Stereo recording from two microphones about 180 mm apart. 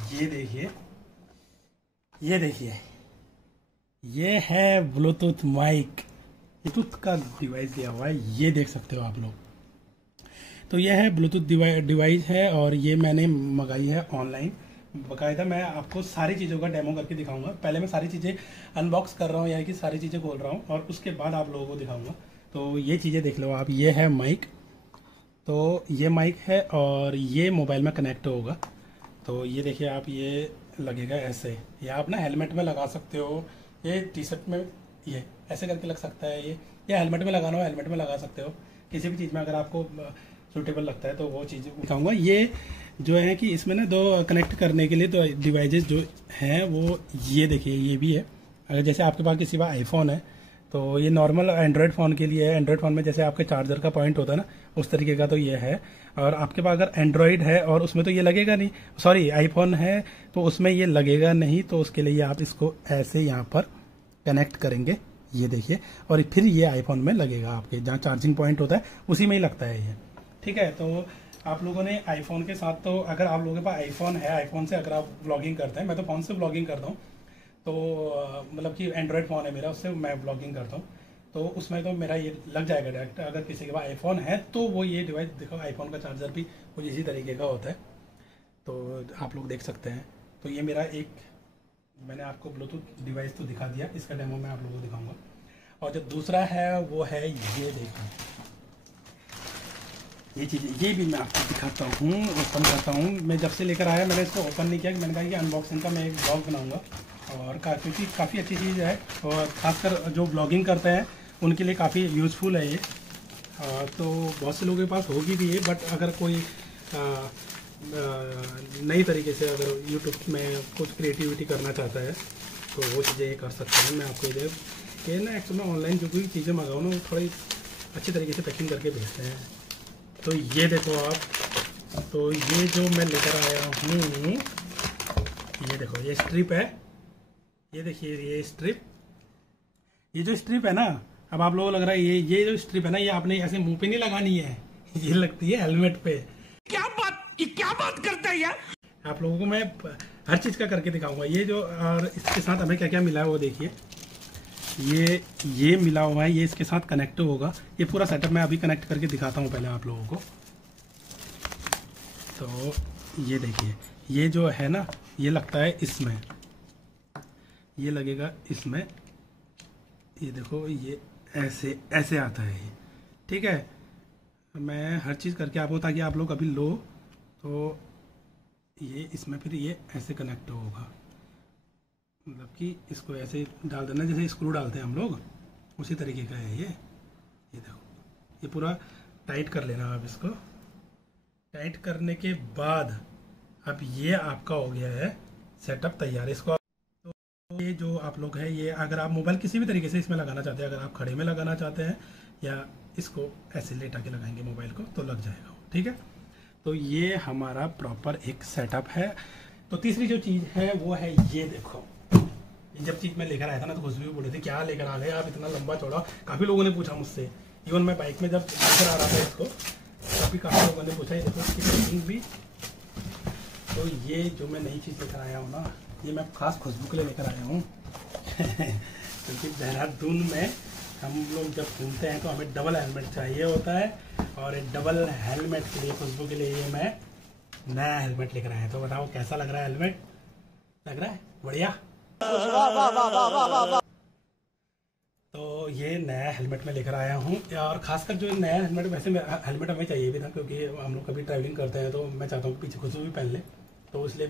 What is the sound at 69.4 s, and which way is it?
A man's voice, 15° right (ahead or behind).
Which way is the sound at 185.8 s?
Centre (ahead or behind).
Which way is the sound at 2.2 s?
15° right (ahead or behind).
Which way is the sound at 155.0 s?
5° right (ahead or behind).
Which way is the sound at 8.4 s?
30° right (ahead or behind).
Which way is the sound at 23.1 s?
15° right (ahead or behind).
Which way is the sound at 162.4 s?
Centre (ahead or behind).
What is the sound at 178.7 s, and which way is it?
Speech, centre (ahead or behind).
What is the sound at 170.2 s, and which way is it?
Speech, centre (ahead or behind).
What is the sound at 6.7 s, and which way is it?
Speech, 15° right (ahead or behind).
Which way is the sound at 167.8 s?
10° right (ahead or behind).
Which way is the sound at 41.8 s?
30° right (ahead or behind).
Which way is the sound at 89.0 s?
Centre (ahead or behind).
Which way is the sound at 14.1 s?
10° right (ahead or behind).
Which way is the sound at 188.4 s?
5° left (ahead or behind).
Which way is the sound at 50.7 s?
10° right (ahead or behind).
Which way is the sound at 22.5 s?
5° right (ahead or behind).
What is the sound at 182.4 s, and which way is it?
Speech, 5° left (ahead or behind).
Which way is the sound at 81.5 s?
5° left (ahead or behind).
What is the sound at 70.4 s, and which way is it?
Speech, centre (ahead or behind).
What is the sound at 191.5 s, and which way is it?
Speech, centre (ahead or behind).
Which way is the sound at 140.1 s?
15° right (ahead or behind).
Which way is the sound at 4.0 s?
30° right (ahead or behind).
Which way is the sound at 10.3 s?
45° right (ahead or behind).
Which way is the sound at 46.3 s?
40° right (ahead or behind).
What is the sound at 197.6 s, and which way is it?
Speech, centre (ahead or behind).